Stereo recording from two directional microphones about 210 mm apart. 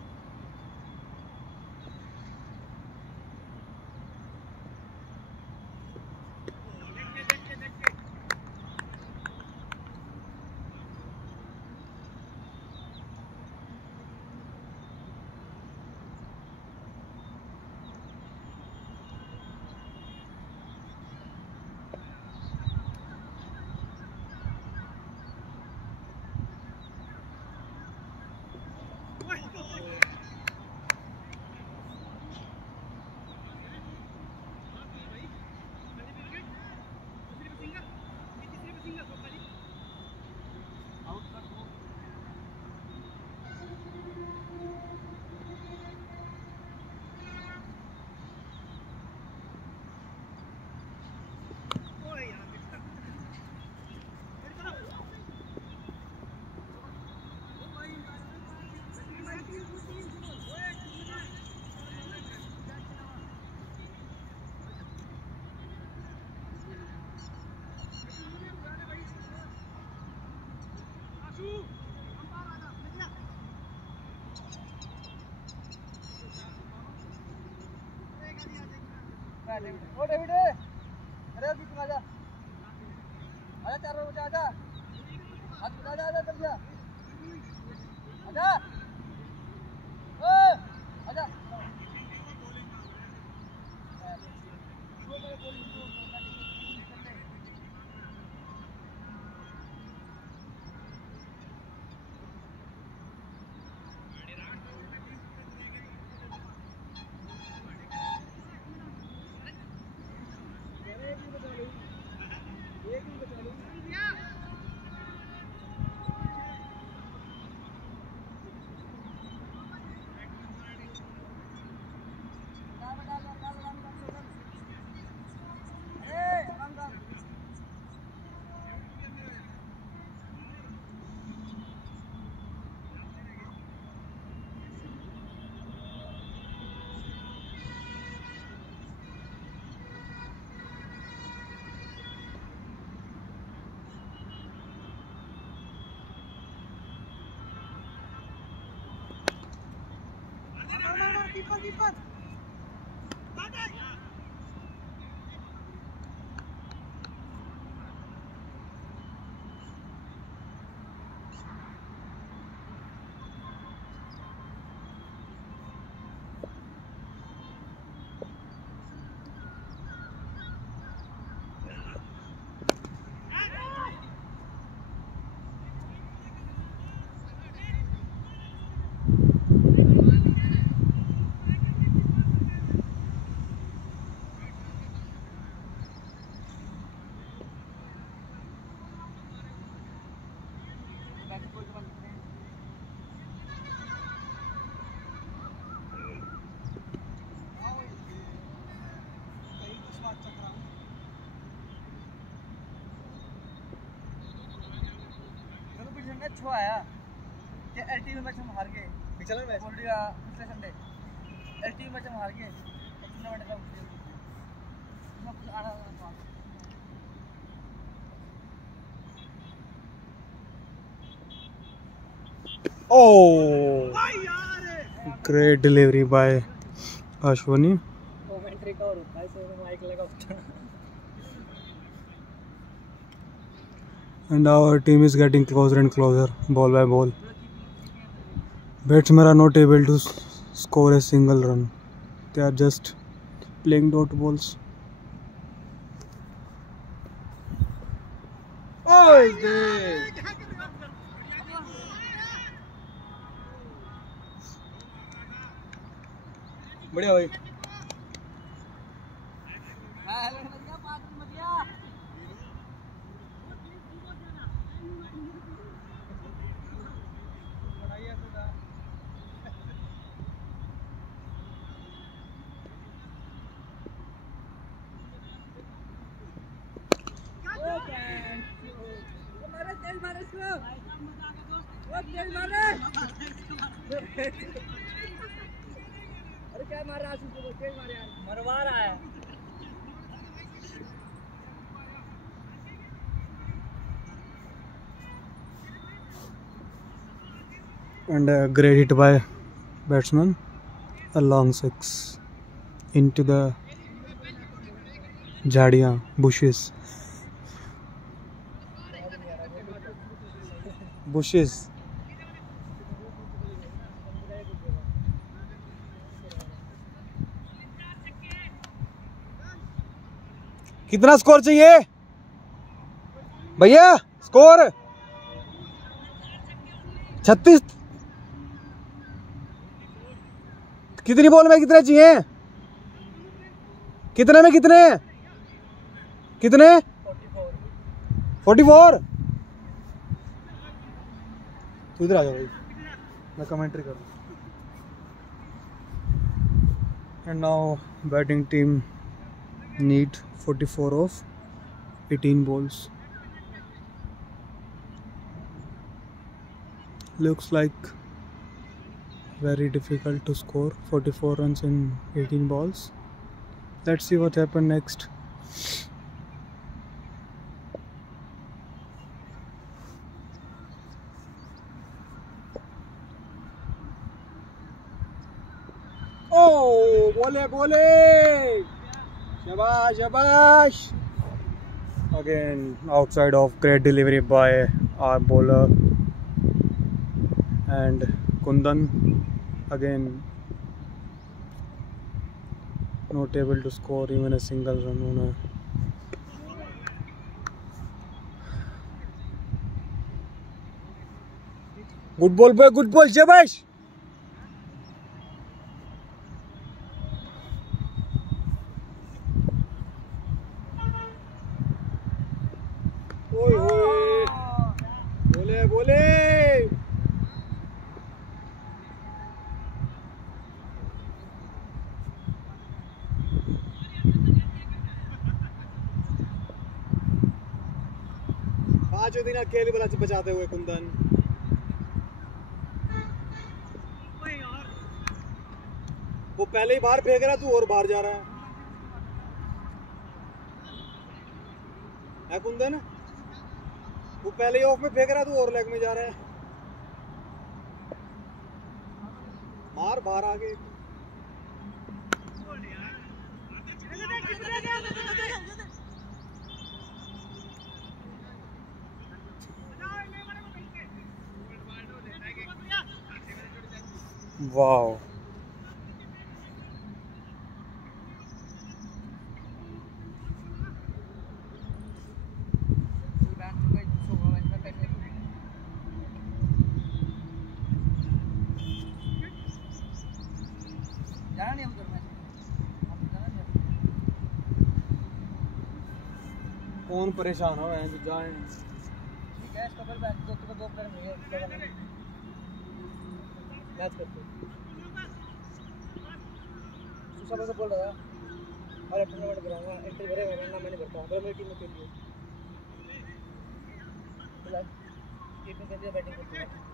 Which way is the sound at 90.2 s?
20° left (ahead or behind).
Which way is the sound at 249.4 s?
5° left (ahead or behind).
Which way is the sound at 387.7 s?
5° left (ahead or behind).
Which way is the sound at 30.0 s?
55° right (ahead or behind).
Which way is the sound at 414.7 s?
55° left (ahead or behind).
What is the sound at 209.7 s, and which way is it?
Speech, 10° right (ahead or behind).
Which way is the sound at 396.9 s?
55° left (ahead or behind).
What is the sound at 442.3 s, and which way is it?
Speech, 35° right (ahead or behind).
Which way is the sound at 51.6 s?
5° left (ahead or behind).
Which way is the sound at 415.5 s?
40° right (ahead or behind).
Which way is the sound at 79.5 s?
10° left (ahead or behind).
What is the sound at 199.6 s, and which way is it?
Vehicle, 50° left (ahead or behind).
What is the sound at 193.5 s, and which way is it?
Vehicle, 55° left (ahead or behind).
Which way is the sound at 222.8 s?
35° left (ahead or behind).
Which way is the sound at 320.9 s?
Centre (ahead or behind).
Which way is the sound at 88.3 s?
20° left (ahead or behind).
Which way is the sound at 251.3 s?
25° left (ahead or behind).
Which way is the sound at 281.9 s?
10° right (ahead or behind).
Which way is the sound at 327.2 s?
5° left (ahead or behind).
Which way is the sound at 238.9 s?
15° left (ahead or behind).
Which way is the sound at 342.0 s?
20° left (ahead or behind).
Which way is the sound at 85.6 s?
20° left (ahead or behind).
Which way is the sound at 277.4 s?
5° left (ahead or behind).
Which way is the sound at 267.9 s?
55° left (ahead or behind).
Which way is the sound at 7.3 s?
50° right (ahead or behind).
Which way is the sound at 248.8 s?
55° left (ahead or behind).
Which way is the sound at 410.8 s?
30° left (ahead or behind).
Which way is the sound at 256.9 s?
55° left (ahead or behind).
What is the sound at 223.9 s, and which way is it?
Vehicle, 5° left (ahead or behind).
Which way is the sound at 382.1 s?
15° right (ahead or behind).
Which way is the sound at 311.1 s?
Centre (ahead or behind).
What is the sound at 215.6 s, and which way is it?
Speech, 15° right (ahead or behind).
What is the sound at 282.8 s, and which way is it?
Speech, 45° left (ahead or behind).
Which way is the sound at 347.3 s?
10° right (ahead or behind).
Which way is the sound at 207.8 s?
10° right (ahead or behind).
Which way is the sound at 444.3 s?
35° right (ahead or behind).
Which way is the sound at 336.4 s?
5° left (ahead or behind).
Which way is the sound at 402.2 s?
25° right (ahead or behind).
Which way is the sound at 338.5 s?
25° left (ahead or behind).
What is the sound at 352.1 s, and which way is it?
Speech, centre (ahead or behind).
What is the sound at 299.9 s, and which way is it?
Speech, centre (ahead or behind).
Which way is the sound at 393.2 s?
5° left (ahead or behind).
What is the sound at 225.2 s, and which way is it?
Speech, 15° left (ahead or behind).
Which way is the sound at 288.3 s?
50° right (ahead or behind).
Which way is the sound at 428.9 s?
40° right (ahead or behind).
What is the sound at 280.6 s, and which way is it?
Vehicle, 50° left (ahead or behind).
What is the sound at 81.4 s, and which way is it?
Vehicle, 15° left (ahead or behind).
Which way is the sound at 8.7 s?
10° right (ahead or behind).